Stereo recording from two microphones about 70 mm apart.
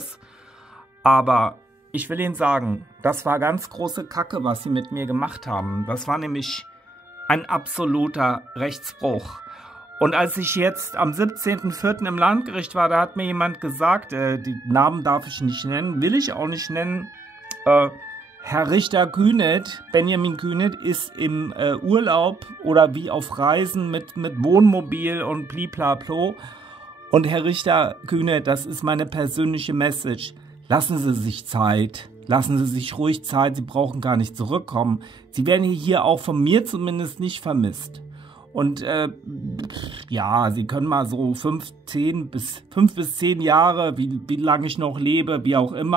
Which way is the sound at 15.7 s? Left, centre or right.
Right.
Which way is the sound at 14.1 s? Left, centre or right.
Right.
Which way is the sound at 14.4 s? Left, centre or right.
Right.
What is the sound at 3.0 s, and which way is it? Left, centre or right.
Speech, right.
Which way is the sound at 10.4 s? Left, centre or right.
Right.